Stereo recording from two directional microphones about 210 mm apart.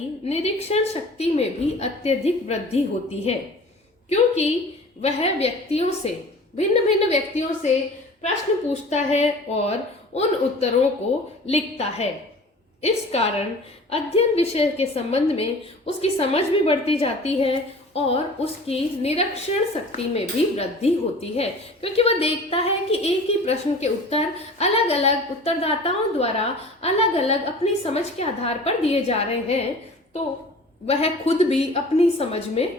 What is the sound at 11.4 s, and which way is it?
A woman's voice, 30° left (ahead or behind).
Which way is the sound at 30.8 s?
30° left (ahead or behind).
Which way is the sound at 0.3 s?
30° left (ahead or behind).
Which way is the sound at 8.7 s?
30° left (ahead or behind).